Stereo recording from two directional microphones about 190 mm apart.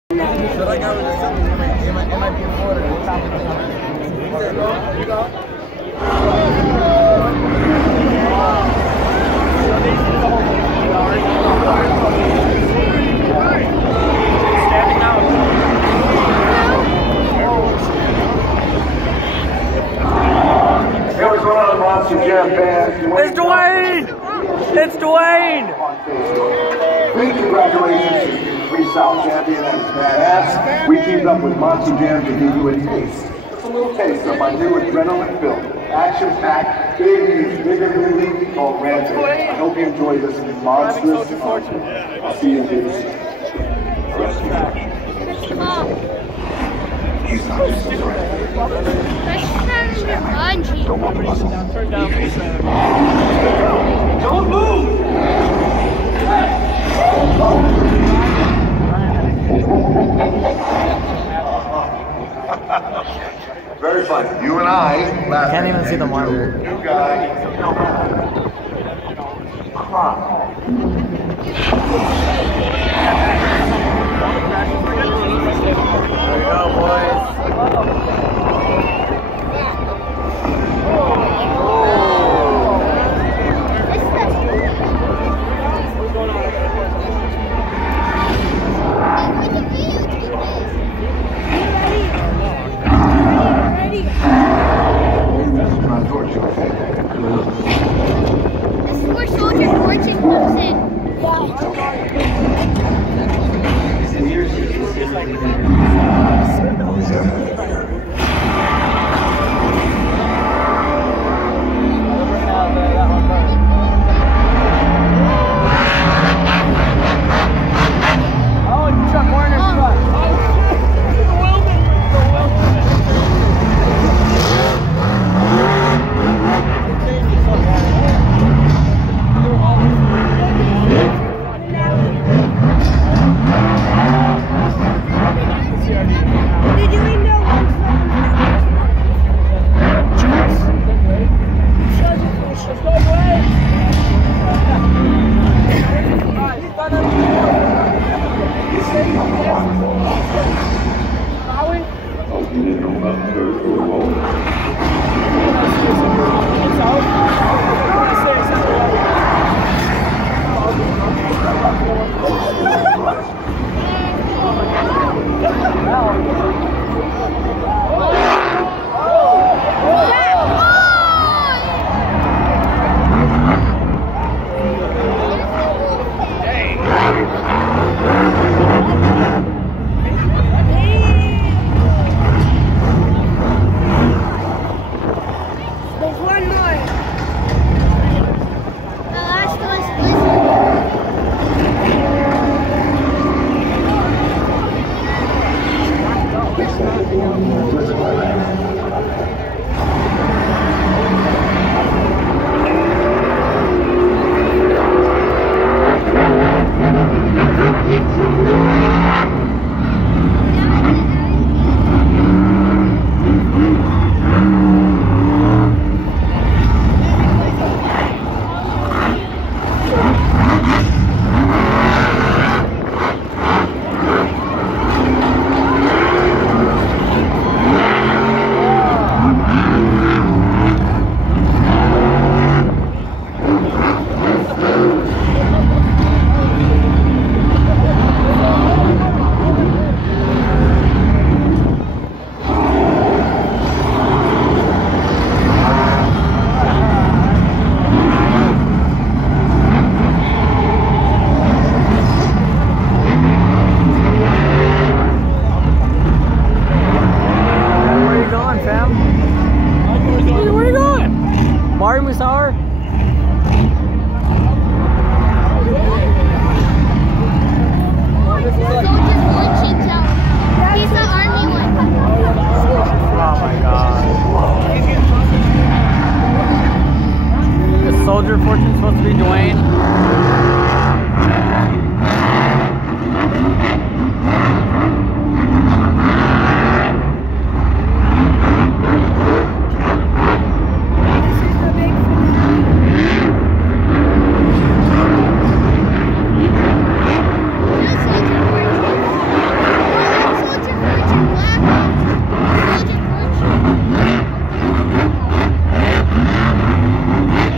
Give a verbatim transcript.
Should I go with the something? It might, it might, it might be a quarter. It's top of the thing. There you go. There you go. Standing out. It was one of the Monster Jam bands. It's Dwayne! It's Dwayne! Big congratulations to the freestyle champion and his badass. We teamed up with Monster Jam to give you a taste, just a little taste of my new adrenaline-filled, action-packed, big music, bigger movie called Rampage. I hope you enjoy this monstrous content. I'll see you in Vegas. He's not just a friend. Don't want to muscle. Don't move! Very fun. You and I last can't even see the monitor. New guy. Come on. There we go, boys. This is where Soldier Fortune comes in. Yeah. Soldier Fortune's supposed to be Dwayne.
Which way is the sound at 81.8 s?
25° right (ahead or behind).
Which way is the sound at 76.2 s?
10° right (ahead or behind).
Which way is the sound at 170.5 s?
20° left (ahead or behind).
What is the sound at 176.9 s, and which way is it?
Vehicle, centre (ahead or behind).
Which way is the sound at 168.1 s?
5° right (ahead or behind).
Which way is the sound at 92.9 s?
5° right (ahead or behind).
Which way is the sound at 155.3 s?
10° right (ahead or behind).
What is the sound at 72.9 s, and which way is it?
Vehicle, 5° right (ahead or behind).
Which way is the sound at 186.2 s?
45° left (ahead or behind).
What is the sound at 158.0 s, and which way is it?
Vehicle, 15° right (ahead or behind).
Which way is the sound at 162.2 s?
20° right (ahead or behind).